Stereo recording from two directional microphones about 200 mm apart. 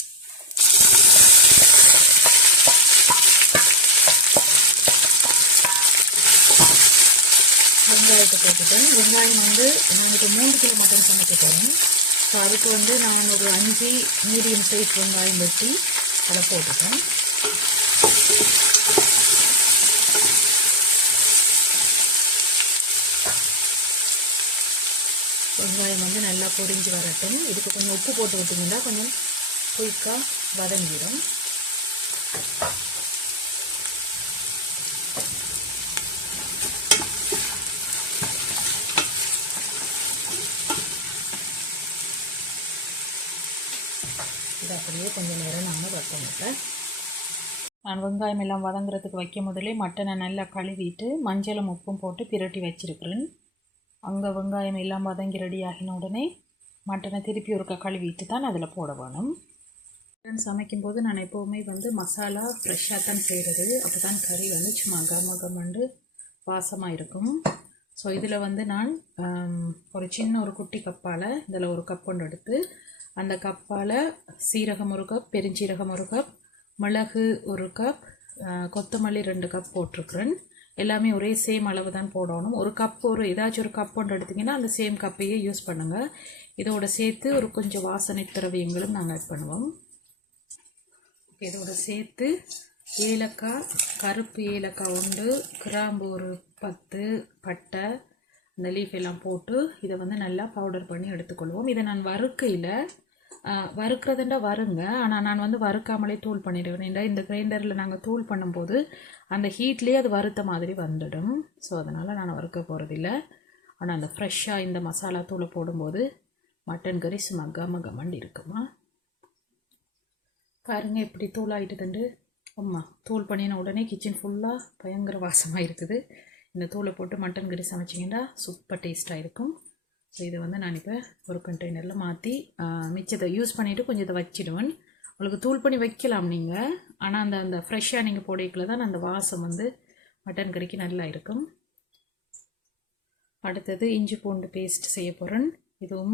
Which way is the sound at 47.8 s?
Centre (ahead or behind).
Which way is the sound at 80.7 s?
45° left (ahead or behind).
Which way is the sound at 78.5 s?
50° left (ahead or behind).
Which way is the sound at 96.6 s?
55° left (ahead or behind).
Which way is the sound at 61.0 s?
45° left (ahead or behind).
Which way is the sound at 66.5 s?
50° left (ahead or behind).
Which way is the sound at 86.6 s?
45° left (ahead or behind).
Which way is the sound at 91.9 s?
60° left (ahead or behind).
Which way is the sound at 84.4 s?
45° left (ahead or behind).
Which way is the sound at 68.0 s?
45° left (ahead or behind).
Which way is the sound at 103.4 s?
50° left (ahead or behind).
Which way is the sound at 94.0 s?
55° left (ahead or behind).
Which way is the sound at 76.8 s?
50° left (ahead or behind).